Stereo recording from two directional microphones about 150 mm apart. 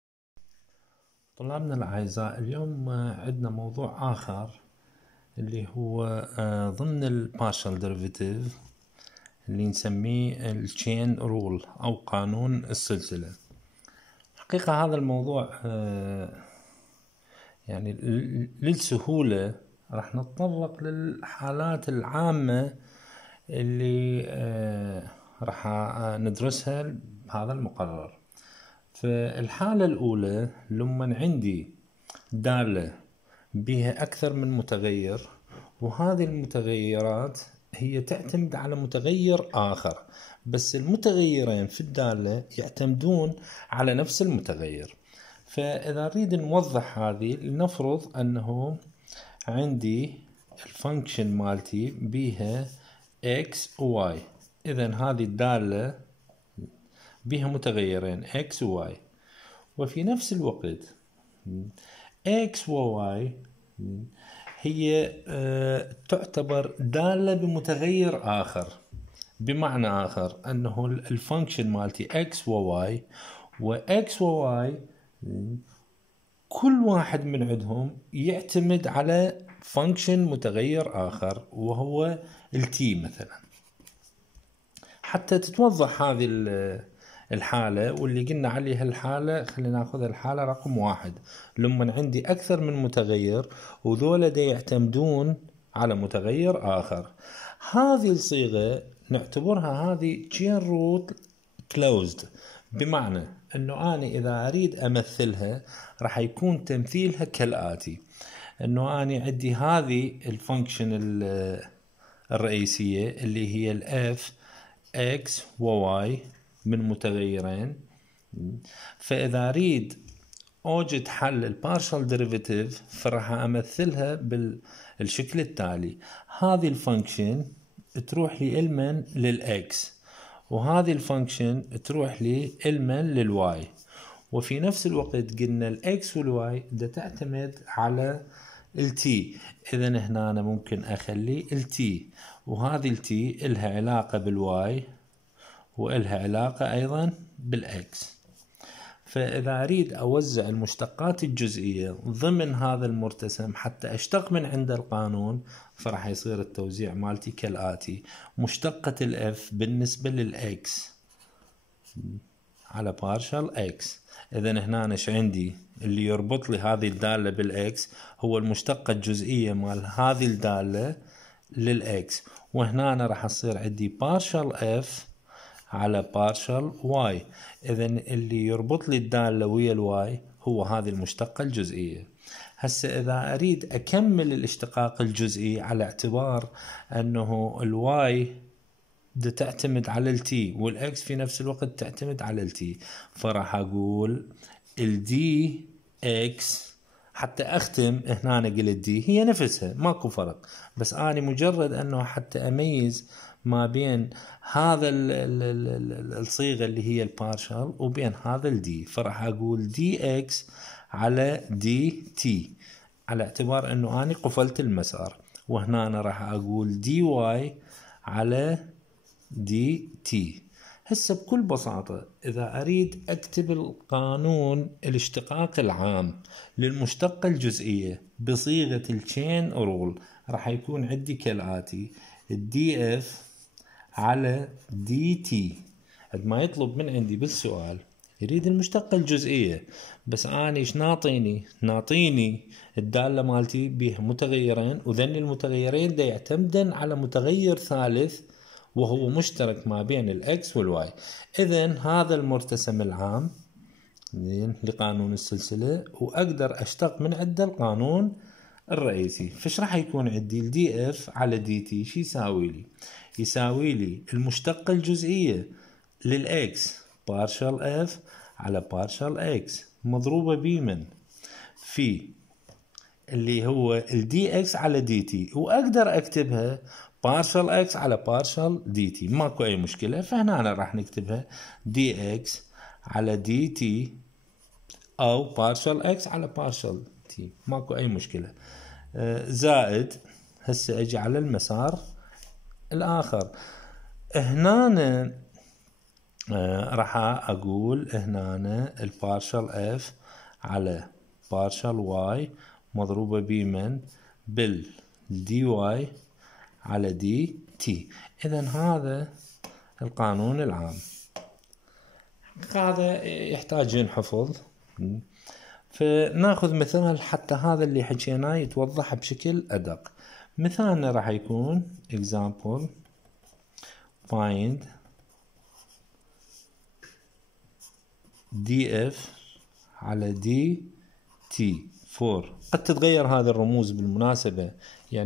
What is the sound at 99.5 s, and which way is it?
Speech, 10° left (ahead or behind).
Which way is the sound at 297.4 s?
Centre (ahead or behind).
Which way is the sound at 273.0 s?
15° left (ahead or behind).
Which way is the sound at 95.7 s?
25° left (ahead or behind).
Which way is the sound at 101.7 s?
35° left (ahead or behind).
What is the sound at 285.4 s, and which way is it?
Speech, 30° left (ahead or behind).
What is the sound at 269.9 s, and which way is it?
Speech, centre (ahead or behind).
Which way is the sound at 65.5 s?
15° left (ahead or behind).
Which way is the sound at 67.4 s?
15° right (ahead or behind).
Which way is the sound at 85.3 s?
20° left (ahead or behind).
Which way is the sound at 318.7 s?
30° left (ahead or behind).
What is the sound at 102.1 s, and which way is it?
Speech, 25° left (ahead or behind).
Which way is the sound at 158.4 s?
15° right (ahead or behind).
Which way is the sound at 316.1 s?
15° left (ahead or behind).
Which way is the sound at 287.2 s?
30° left (ahead or behind).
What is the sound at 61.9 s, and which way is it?
Speech, centre (ahead or behind).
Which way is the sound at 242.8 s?
40° left (ahead or behind).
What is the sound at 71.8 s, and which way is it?
Speech, 5° right (ahead or behind).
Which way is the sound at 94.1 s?
25° left (ahead or behind).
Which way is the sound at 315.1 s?
Centre (ahead or behind).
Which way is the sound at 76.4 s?
10° right (ahead or behind).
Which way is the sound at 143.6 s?
5° right (ahead or behind).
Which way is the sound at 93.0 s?
25° left (ahead or behind).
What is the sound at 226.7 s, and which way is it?
Speech, centre (ahead or behind).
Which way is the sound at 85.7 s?
30° left (ahead or behind).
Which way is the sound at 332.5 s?
20° left (ahead or behind).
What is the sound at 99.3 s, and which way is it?
Speech, 20° left (ahead or behind).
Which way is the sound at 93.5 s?
10° left (ahead or behind).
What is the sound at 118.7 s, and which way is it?
Speech, centre (ahead or behind).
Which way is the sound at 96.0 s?
10° left (ahead or behind).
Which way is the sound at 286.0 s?
45° left (ahead or behind).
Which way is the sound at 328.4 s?
Centre (ahead or behind).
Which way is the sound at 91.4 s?
20° left (ahead or behind).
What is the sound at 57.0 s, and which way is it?
Speech, centre (ahead or behind).